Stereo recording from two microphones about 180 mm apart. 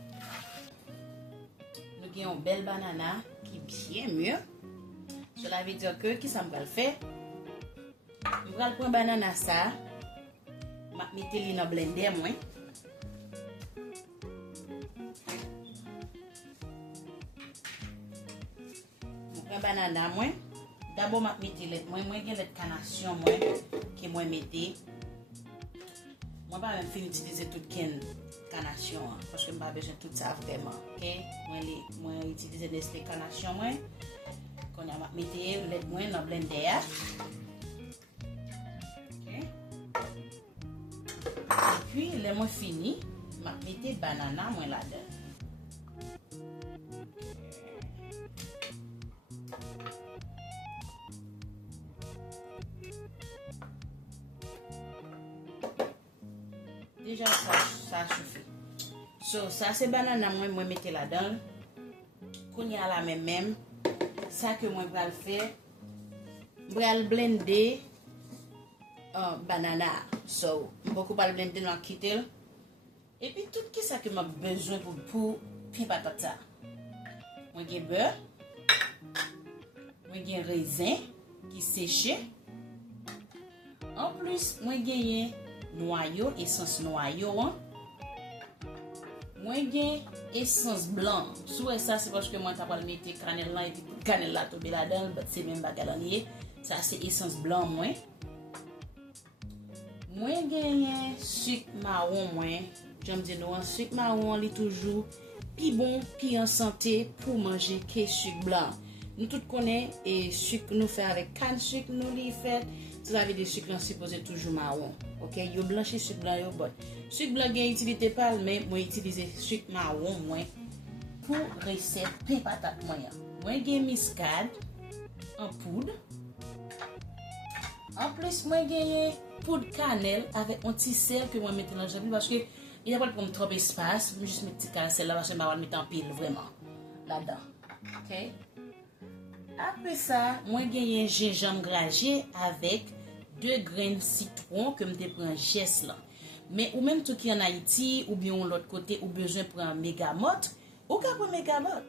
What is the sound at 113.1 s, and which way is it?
A woman's voice, 35° right (ahead or behind).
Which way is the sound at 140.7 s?
35° right (ahead or behind).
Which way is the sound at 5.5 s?
35° right (ahead or behind).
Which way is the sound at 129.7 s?
30° right (ahead or behind).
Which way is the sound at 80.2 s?
30° right (ahead or behind).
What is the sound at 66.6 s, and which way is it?
Speech, 40° right (ahead or behind).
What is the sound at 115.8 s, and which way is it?
A woman's voice, 35° right (ahead or behind).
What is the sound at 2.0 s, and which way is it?
A woman's voice, 30° right (ahead or behind).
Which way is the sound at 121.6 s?
20° right (ahead or behind).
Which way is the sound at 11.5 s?
40° right (ahead or behind).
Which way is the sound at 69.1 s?
40° right (ahead or behind).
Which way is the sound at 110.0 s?
35° right (ahead or behind).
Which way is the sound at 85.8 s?
30° right (ahead or behind).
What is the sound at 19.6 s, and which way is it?
A woman's voice, 40° right (ahead or behind).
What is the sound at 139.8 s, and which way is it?
A woman's voice, 20° right (ahead or behind).